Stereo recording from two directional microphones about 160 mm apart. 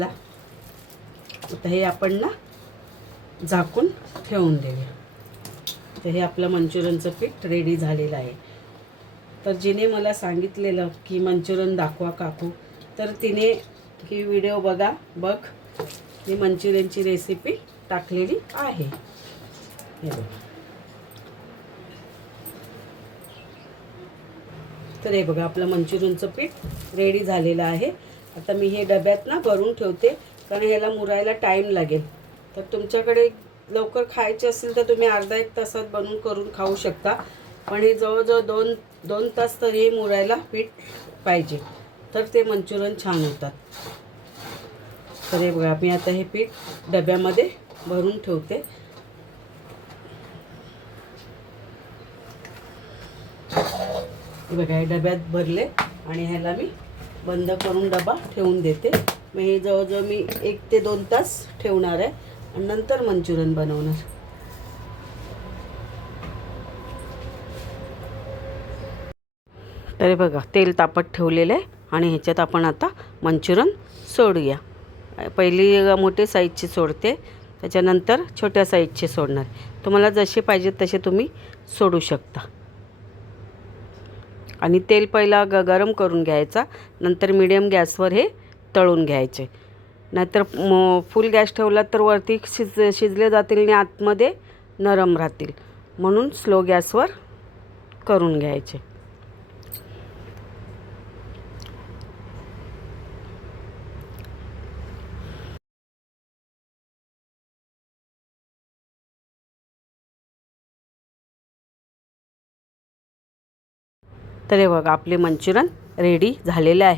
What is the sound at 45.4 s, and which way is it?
Speech, 35° right (ahead or behind).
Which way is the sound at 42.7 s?
30° right (ahead or behind).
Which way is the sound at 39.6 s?
35° right (ahead or behind).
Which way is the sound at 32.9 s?
35° right (ahead or behind).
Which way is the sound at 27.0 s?
40° right (ahead or behind).